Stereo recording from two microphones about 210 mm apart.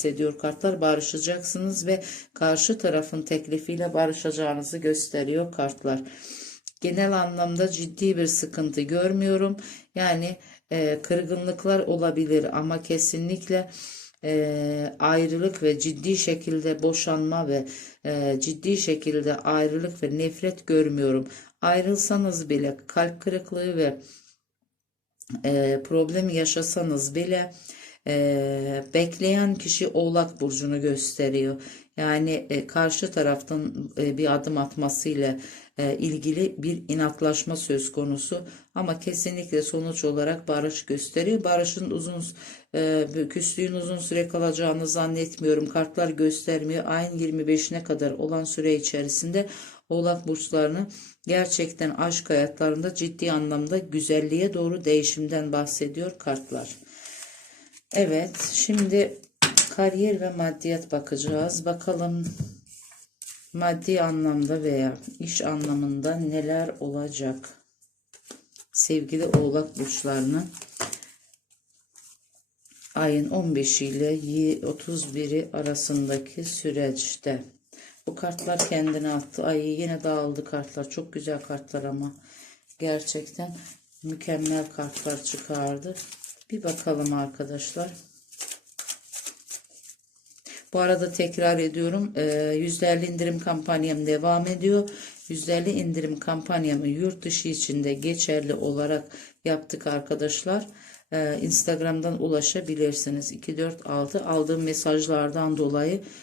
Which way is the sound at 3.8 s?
15° left (ahead or behind).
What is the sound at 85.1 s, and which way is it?
Speech, 45° left (ahead or behind).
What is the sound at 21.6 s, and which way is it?
Mantra, 45° left (ahead or behind).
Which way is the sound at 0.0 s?
35° left (ahead or behind).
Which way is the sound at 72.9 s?
40° left (ahead or behind).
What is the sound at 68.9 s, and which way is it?
Speech, 40° left (ahead or behind).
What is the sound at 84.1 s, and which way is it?
Speech, 40° left (ahead or behind).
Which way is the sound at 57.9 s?
40° left (ahead or behind).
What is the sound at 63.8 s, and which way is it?
Speech, 45° left (ahead or behind).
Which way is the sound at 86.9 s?
45° left (ahead or behind).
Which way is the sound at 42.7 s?
45° left (ahead or behind).